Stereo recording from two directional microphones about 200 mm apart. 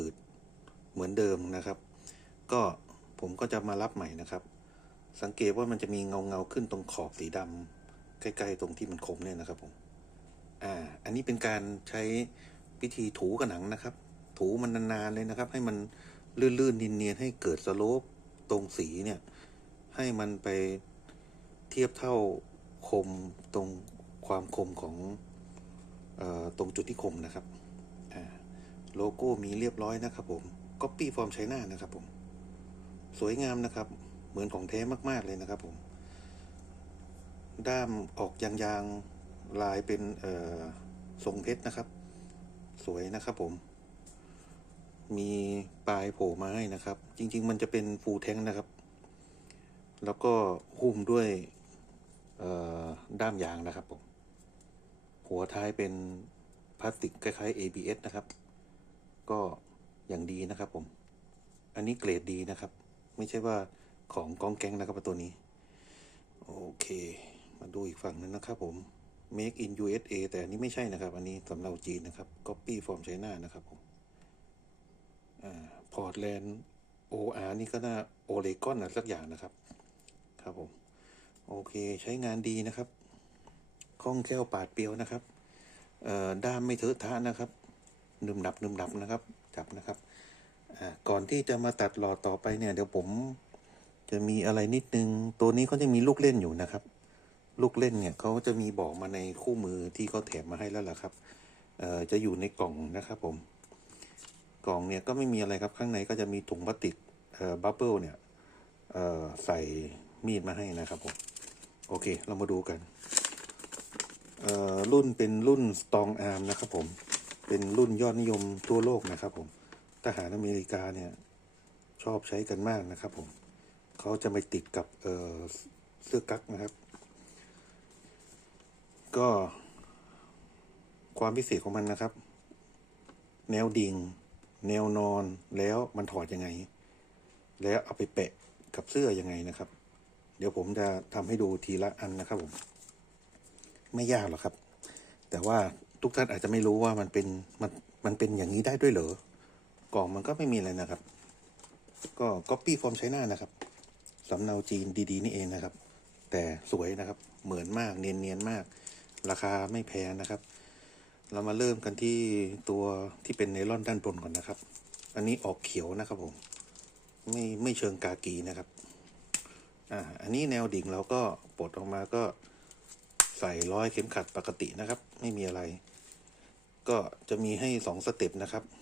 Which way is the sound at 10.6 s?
Centre (ahead or behind).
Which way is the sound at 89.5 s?
15° left (ahead or behind).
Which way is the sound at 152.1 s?
15° left (ahead or behind).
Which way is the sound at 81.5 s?
5° left (ahead or behind).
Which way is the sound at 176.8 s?
Centre (ahead or behind).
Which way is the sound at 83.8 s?
15° right (ahead or behind).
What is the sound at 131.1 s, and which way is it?
Speech, 10° left (ahead or behind).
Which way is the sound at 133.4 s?
5° left (ahead or behind).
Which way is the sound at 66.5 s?
Centre (ahead or behind).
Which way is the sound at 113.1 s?
Centre (ahead or behind).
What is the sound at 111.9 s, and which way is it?
Speech, 10° left (ahead or behind).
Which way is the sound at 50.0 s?
Centre (ahead or behind).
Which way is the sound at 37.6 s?
Centre (ahead or behind).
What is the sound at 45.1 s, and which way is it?
Speech, centre (ahead or behind).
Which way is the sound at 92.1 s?
30° left (ahead or behind).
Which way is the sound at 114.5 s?
20° left (ahead or behind).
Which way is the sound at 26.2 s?
Centre (ahead or behind).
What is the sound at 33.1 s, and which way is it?
Speech, centre (ahead or behind).